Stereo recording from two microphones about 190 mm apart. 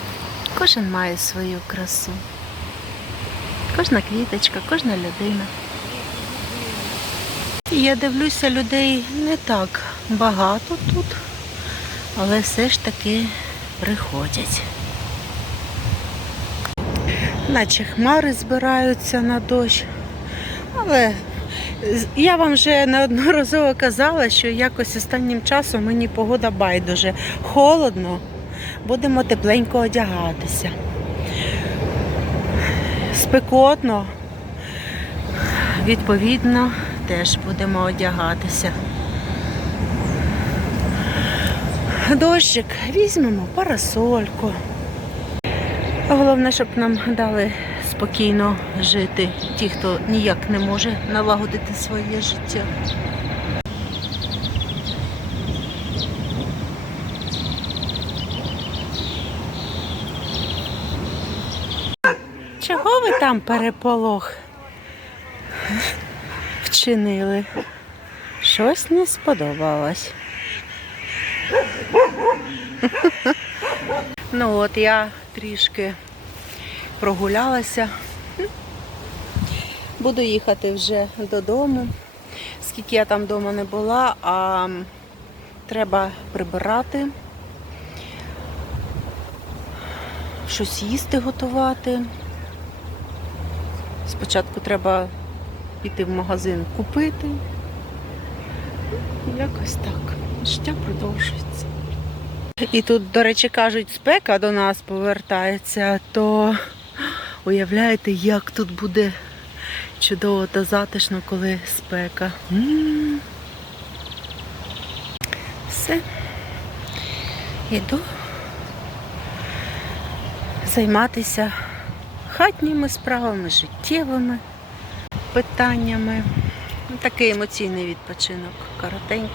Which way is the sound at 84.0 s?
Centre (ahead or behind).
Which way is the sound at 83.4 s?
10° left (ahead or behind).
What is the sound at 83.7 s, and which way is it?
Speech, 30° left (ahead or behind).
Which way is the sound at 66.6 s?
5° right (ahead or behind).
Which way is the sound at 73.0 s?
20° right (ahead or behind).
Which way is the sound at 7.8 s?
10° right (ahead or behind).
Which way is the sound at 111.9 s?
5° left (ahead or behind).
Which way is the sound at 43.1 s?
10° right (ahead or behind).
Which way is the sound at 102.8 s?
5° right (ahead or behind).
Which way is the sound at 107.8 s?
Centre (ahead or behind).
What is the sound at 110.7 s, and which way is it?
Speech, 5° right (ahead or behind).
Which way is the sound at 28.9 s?
15° right (ahead or behind).